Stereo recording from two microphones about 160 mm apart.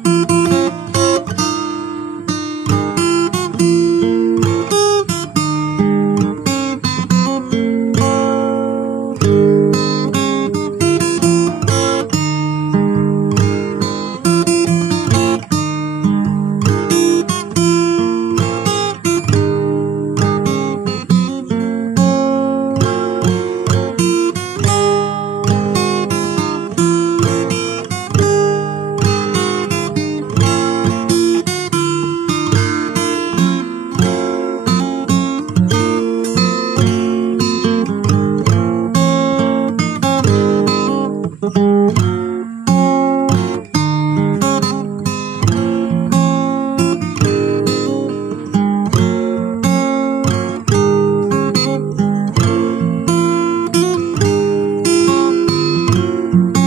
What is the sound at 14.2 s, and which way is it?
Guitar, 40° right (ahead or behind).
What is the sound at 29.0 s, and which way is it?
Music, 40° right (ahead or behind).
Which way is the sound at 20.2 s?
40° right (ahead or behind).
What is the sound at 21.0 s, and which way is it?
Guitar, 45° right (ahead or behind).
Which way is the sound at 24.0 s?
45° right (ahead or behind).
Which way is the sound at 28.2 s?
50° right (ahead or behind).